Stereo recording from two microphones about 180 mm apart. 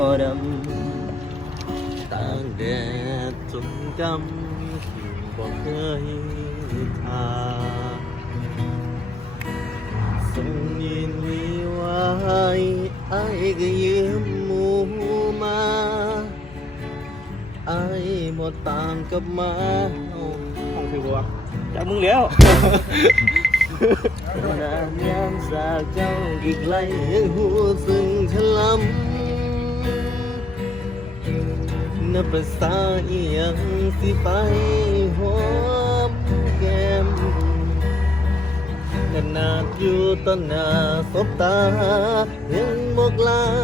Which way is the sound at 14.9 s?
Centre (ahead or behind).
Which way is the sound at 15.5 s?
25° right (ahead or behind).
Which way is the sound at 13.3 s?
Centre (ahead or behind).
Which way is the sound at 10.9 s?
Centre (ahead or behind).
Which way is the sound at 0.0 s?
5° right (ahead or behind).